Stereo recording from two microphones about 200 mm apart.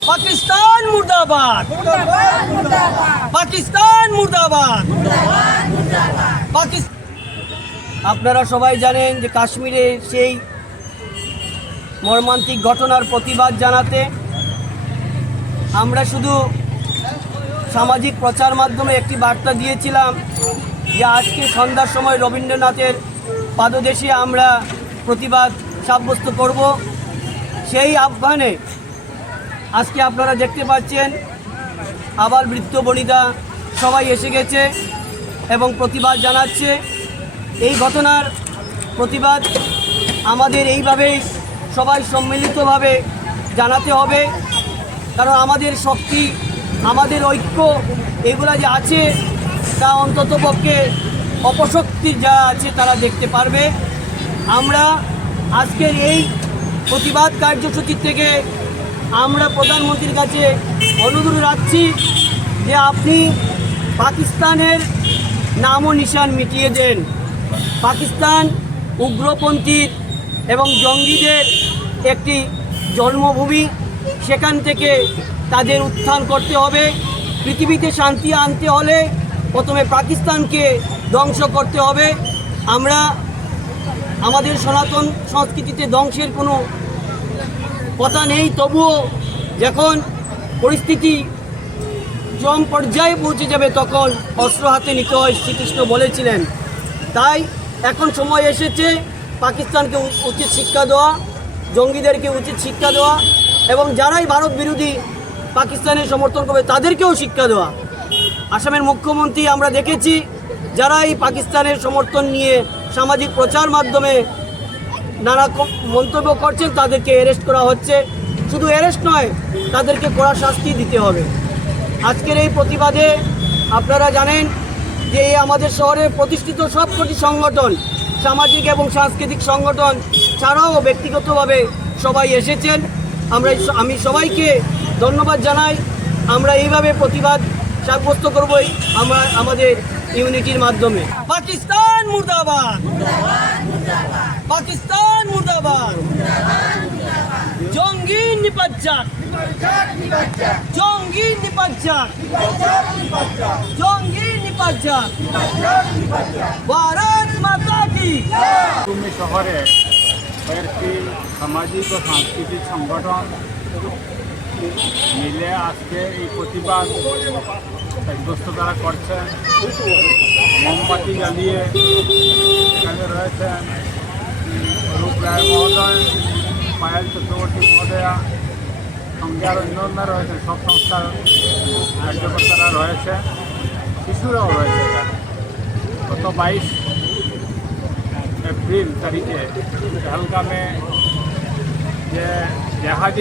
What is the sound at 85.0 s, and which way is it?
Speech, 10° right (ahead or behind).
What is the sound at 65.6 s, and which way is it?
Speech, 20° right (ahead or behind).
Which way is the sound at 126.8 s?
5° right (ahead or behind).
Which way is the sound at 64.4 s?
20° right (ahead or behind).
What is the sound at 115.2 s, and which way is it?
A man's voice, centre (ahead or behind).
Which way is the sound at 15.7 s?
15° right (ahead or behind).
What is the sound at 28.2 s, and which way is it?
Speech, 20° right (ahead or behind).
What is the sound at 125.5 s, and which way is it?
Speech, 25° right (ahead or behind).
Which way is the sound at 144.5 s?
30° right (ahead or behind).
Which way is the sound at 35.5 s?
15° right (ahead or behind).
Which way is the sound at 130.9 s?
5° right (ahead or behind).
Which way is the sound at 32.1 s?
20° right (ahead or behind).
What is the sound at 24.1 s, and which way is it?
Speech, 15° right (ahead or behind).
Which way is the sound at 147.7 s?
25° right (ahead or behind).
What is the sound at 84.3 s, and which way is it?
Speech, 30° right (ahead or behind).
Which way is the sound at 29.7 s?
15° right (ahead or behind).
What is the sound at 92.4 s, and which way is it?
Speech, 5° right (ahead or behind).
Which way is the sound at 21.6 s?
20° right (ahead or behind).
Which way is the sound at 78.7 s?
30° right (ahead or behind).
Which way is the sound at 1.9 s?
10° right (ahead or behind).